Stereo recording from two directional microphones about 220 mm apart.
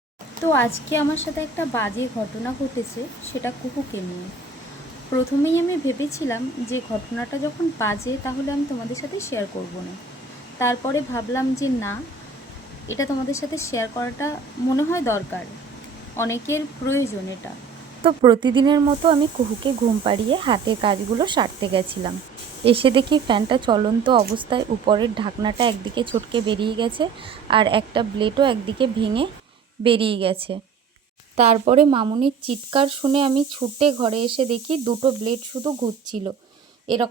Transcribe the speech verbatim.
তো আজকে আমার সাথে একটা বাজে ঘটনা ঘটেছে, সেটা কুকুকে নিয়ে। প্রথমেই আমি ভেবেছিলাম যে ঘটনাটা যখন বাজে তাহলে আমি তোমাদের সাথে শেয়ার করব না। তারপরে ভাবলাম যে না, এটা তোমাদের সাথে শেয়ার করাটা মনে হয় দরকার, অনেকের প্রয়োজন এটা। তো প্রতিদিনের মতো আমি কুহুকে ঘুম পাড়িয়ে হাতের কাজগুলো সারতে গেছিলাম। এসে দেখি ফ্যানটা চলন্ত অবস্থায় উপরের ঢাকনাটা একদিকে চটকে বেরিয়ে গেছে আর একটা ব্লেডও একদিকে ভেঙে বেরিয়ে গেছে। তারপরে মামুনির চিৎকার শুনে আমি ছুটে ঘরে এসে দেখি দুটো ব্লেড শুধু ঘুরছিল। এরকম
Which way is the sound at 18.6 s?
20° right (ahead or behind).